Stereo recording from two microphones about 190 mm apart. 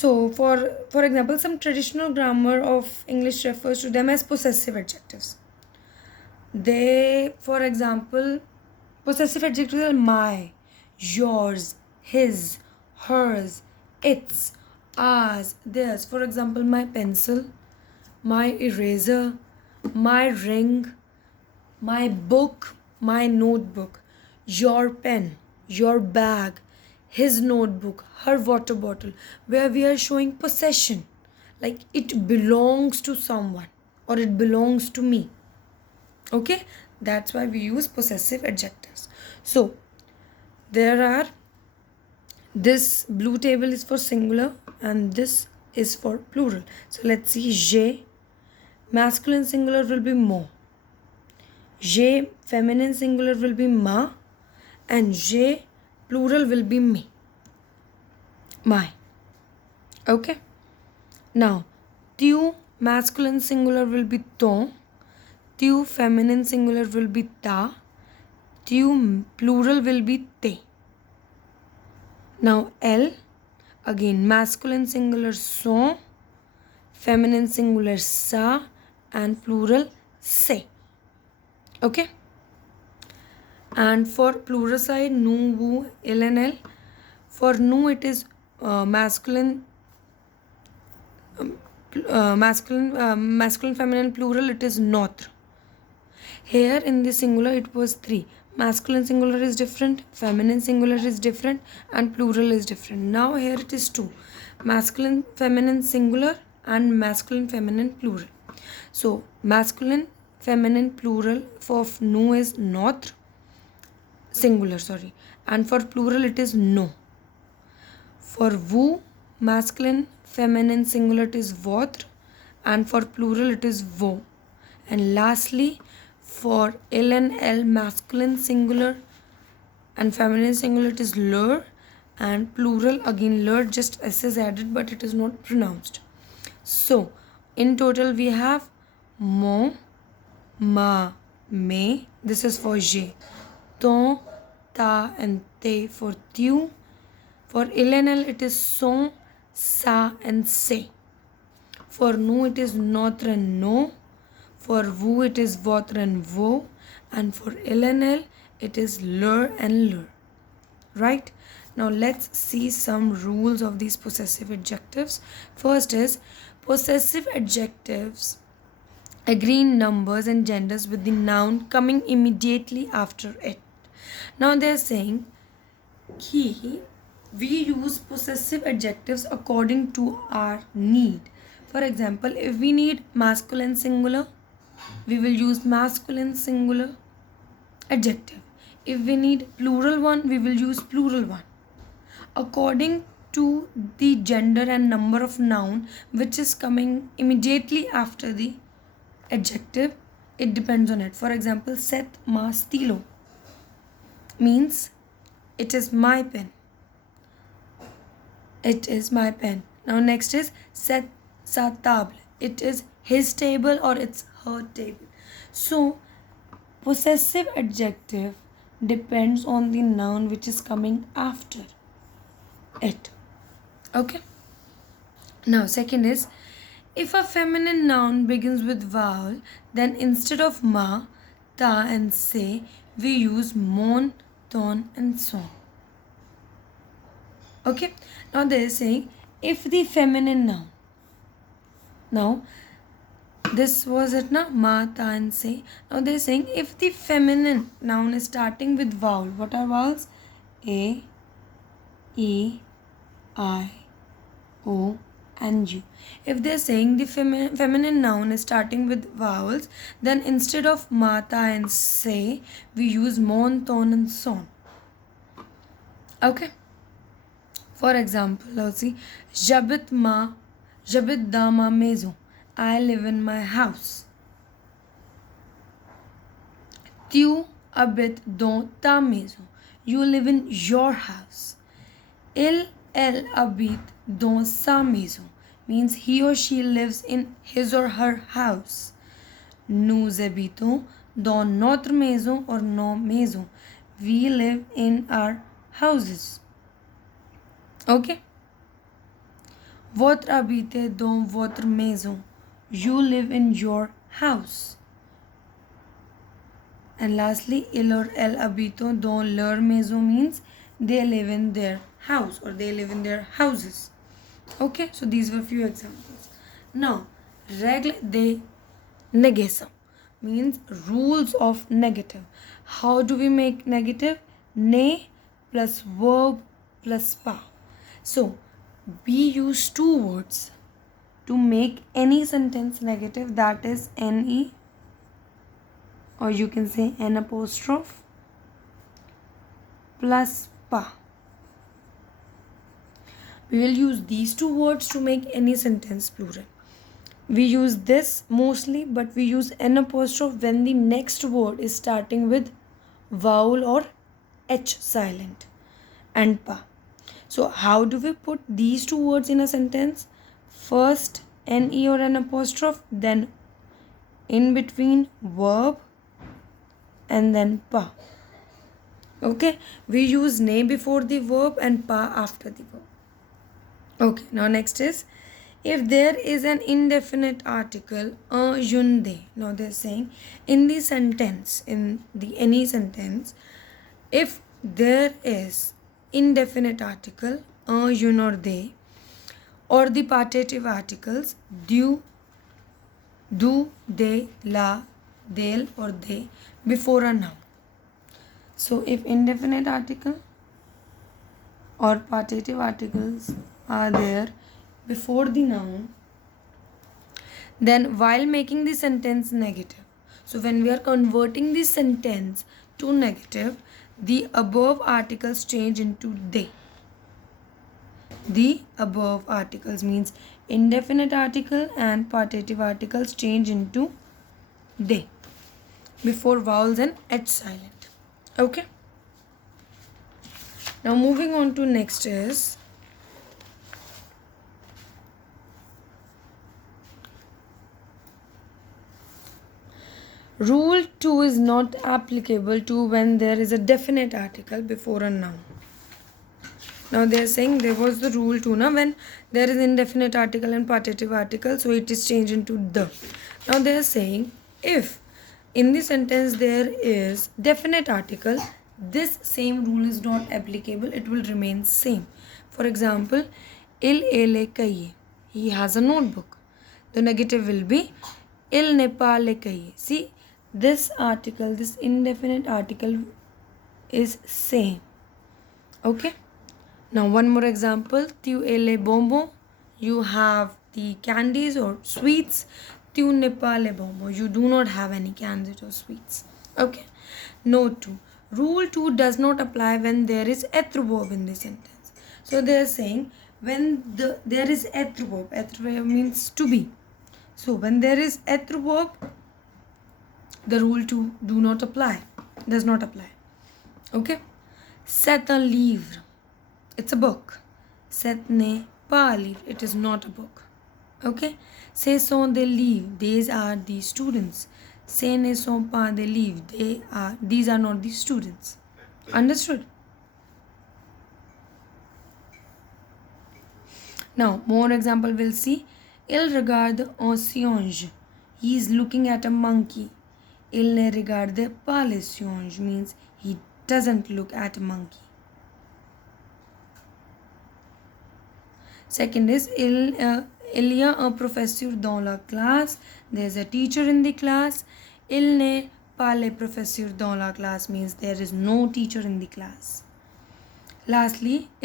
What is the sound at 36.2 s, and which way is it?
Speech, 55° left (ahead or behind).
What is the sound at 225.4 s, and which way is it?
A woman's voice, 55° left (ahead or behind).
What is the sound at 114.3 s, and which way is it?
Speech, 55° left (ahead or behind).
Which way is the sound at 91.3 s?
60° left (ahead or behind).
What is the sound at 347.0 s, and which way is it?
Speech, 35° left (ahead or behind).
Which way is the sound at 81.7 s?
55° left (ahead or behind).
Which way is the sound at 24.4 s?
55° left (ahead or behind).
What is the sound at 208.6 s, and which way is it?
A woman's voice, 50° left (ahead or behind).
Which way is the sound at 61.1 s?
45° left (ahead or behind).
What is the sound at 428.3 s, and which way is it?
A woman's voice, 50° left (ahead or behind).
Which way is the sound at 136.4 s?
55° left (ahead or behind).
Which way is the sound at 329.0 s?
65° left (ahead or behind).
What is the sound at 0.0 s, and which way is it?
A woman's voice, 45° left (ahead or behind).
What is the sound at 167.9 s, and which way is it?
A woman's voice, 55° left (ahead or behind).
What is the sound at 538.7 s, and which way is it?
A woman's voice, 55° left (ahead or behind).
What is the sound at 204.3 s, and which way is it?
A woman's voice, 50° left (ahead or behind).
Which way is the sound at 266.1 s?
55° left (ahead or behind).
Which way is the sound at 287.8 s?
60° left (ahead or behind).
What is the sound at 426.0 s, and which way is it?
A woman's voice, 45° left (ahead or behind).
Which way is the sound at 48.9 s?
45° left (ahead or behind).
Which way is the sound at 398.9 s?
20° left (ahead or behind).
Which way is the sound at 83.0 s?
55° left (ahead or behind).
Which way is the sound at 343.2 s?
15° left (ahead or behind).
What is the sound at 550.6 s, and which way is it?
A woman's voice, 50° left (ahead or behind).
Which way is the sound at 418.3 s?
60° left (ahead or behind).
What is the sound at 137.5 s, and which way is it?
Speech, 60° left (ahead or behind).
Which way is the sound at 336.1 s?
10° left (ahead or behind).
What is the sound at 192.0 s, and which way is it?
A woman's voice, 55° left (ahead or behind).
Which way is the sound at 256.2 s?
50° left (ahead or behind).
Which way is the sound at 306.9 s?
50° left (ahead or behind).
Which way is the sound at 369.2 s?
35° left (ahead or behind).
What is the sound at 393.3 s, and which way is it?
Speech, 65° left (ahead or behind).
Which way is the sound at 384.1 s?
60° left (ahead or behind).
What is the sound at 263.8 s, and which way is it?
Speech, 50° left (ahead or behind).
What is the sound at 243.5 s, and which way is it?
Speech, 55° left (ahead or behind).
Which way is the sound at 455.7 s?
60° left (ahead or behind).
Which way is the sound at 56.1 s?
60° left (ahead or behind).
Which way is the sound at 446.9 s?
55° left (ahead or behind).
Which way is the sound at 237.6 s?
60° left (ahead or behind).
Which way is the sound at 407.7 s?
60° left (ahead or behind).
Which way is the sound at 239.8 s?
30° left (ahead or behind).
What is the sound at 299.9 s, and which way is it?
Speech, 50° left (ahead or behind).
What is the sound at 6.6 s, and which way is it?
A woman's voice, 50° left (ahead or behind).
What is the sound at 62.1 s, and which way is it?
Speech, 45° left (ahead or behind).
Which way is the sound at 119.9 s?
55° left (ahead or behind).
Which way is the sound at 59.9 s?
45° left (ahead or behind).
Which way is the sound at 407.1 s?
60° left (ahead or behind).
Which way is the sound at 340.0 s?
10° left (ahead or behind).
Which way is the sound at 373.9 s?
50° left (ahead or behind).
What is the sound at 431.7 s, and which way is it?
Speech, 55° left (ahead or behind).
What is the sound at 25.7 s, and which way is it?
Speech, 50° left (ahead or behind).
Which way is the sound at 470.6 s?
35° left (ahead or behind).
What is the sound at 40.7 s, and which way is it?
A woman's voice, 55° left (ahead or behind).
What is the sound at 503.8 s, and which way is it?
A woman's voice, 55° left (ahead or behind).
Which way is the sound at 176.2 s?
60° left (ahead or behind).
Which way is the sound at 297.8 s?
55° left (ahead or behind).